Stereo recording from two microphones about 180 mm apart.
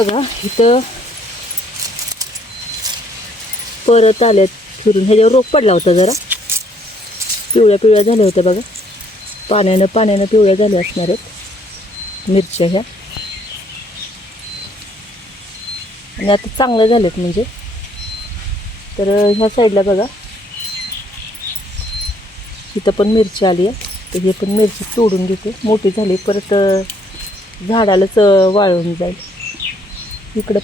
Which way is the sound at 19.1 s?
30° left (ahead or behind).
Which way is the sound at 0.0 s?
35° left (ahead or behind).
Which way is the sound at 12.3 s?
30° left (ahead or behind).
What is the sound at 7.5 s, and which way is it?
Speech, 35° left (ahead or behind).